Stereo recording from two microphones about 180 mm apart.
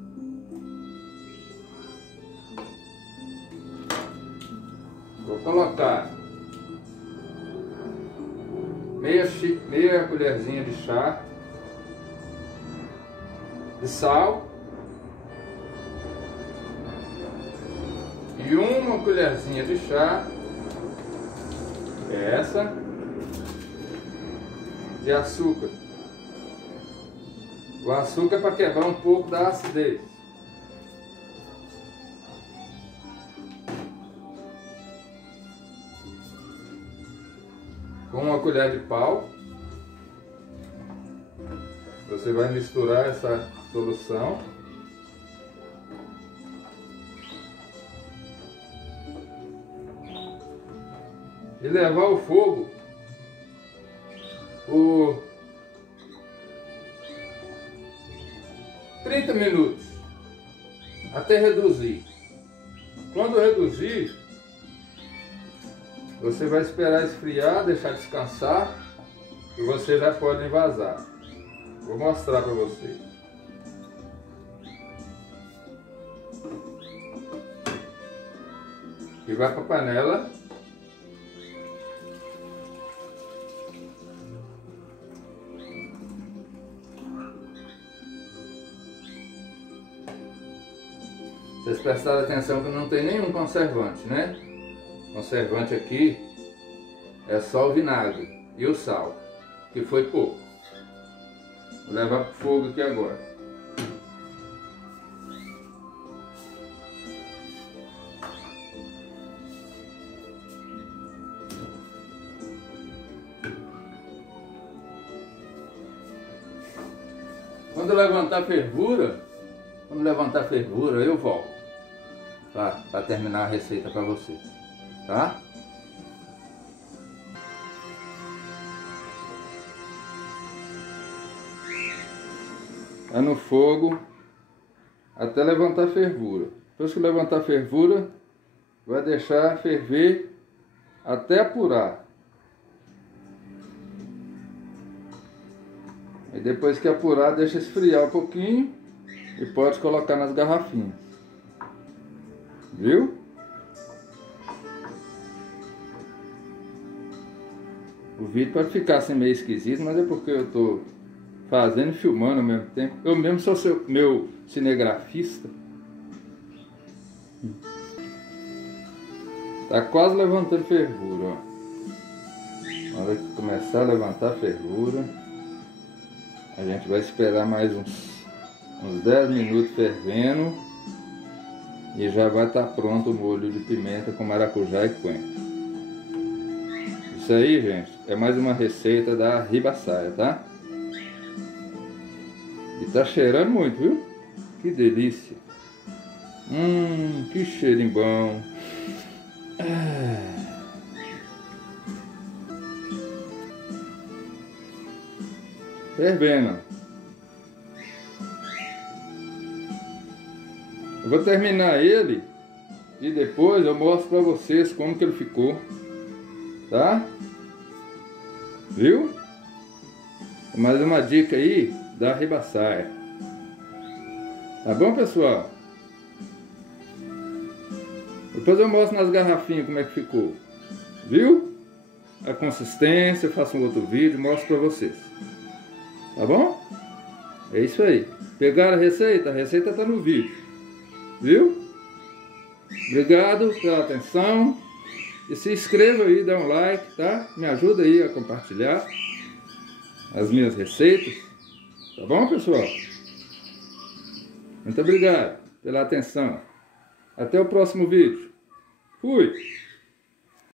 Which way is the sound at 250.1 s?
50° right (ahead or behind).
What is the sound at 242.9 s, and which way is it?
Speech, 55° right (ahead or behind).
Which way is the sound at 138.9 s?
30° right (ahead or behind).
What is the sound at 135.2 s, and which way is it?
Speech, 30° right (ahead or behind).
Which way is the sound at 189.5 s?
40° right (ahead or behind).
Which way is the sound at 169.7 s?
40° right (ahead or behind).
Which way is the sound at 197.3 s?
40° right (ahead or behind).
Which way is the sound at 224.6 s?
50° right (ahead or behind).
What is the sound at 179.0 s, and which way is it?
Speech, 35° right (ahead or behind).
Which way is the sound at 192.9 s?
40° right (ahead or behind).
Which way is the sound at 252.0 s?
45° right (ahead or behind).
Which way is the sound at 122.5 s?
25° right (ahead or behind).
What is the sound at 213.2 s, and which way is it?
Speech, 40° right (ahead or behind).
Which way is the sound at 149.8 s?
20° right (ahead or behind).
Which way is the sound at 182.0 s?
40° right (ahead or behind).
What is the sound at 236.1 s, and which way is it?
Speech, 55° right (ahead or behind).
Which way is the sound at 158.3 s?
40° right (ahead or behind).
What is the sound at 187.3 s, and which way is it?
Speech, 40° right (ahead or behind).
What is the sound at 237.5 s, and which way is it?
Speech, 55° right (ahead or behind).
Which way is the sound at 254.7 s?
50° right (ahead or behind).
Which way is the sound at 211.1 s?
45° right (ahead or behind).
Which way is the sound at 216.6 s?
45° right (ahead or behind).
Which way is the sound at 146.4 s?
30° right (ahead or behind).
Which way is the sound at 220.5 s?
50° right (ahead or behind).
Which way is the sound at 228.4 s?
55° right (ahead or behind).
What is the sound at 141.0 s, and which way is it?
Speech, 30° right (ahead or behind).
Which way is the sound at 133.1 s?
35° right (ahead or behind).